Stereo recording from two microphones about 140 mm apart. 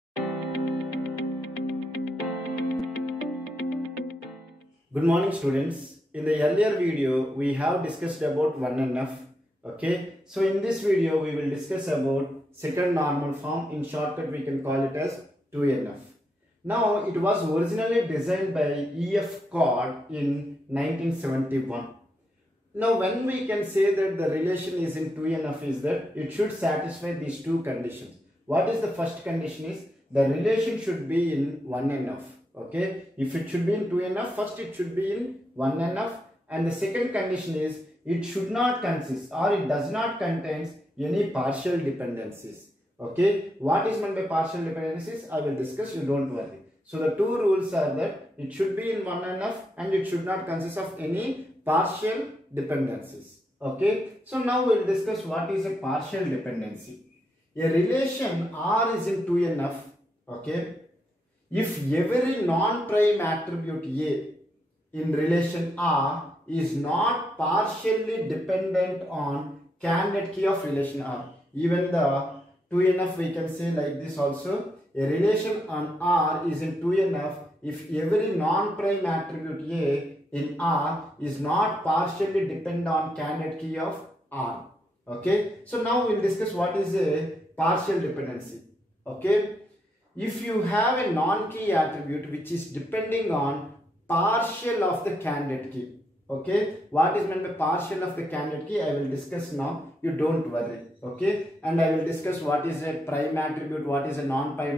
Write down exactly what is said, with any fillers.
Good morning students. In the earlier video we have discussed about one N F. Okay, so in this video we will discuss about second normal form. In shortcut we can call it as two N F. Now it was originally designed by E F Codd in nineteen seventy-one. Now when we can say that the relation is in two N F is that it should satisfy these two conditions. What is the first condition is the relation should be in one N F. Okay, if it should be in two N F, first it should be in one N F, and the second condition is it should not consist or it does not contain any partial dependencies. Okay, what is meant by partial dependencies I will discuss, you don't worry. So the two rules are that it should be in one N F and it should not consist of any partial dependencies. Okay, so now we will discuss what is a partial dependency. A relation R is in two N F. Okay, if every non-prime attribute A in relation R is not partially dependent on candidate key of relation R, even the two N F we can say like this also, a relation on R is in two N F if every non-prime attribute A in R is not partially dependent on candidate key of R. Okay, so now we will discuss what is a partial dependency. Okay, if you have a non-key attribute which is depending on partial of the candidate key. Okay, what is meant by partial of the candidate key I will discuss now, you don't worry. Okay, and I will discuss what is a prime attribute, what is a non-prime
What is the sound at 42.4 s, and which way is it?
Speech, 15° right (ahead or behind).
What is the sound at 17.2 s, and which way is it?
A man's voice, 10° right (ahead or behind).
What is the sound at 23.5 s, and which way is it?
Speech, 15° right (ahead or behind).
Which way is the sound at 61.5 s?
10° left (ahead or behind).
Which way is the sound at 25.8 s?
10° right (ahead or behind).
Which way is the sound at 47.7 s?
5° right (ahead or behind).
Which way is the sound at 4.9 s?
10° right (ahead or behind).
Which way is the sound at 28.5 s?
10° right (ahead or behind).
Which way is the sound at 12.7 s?
20° right (ahead or behind).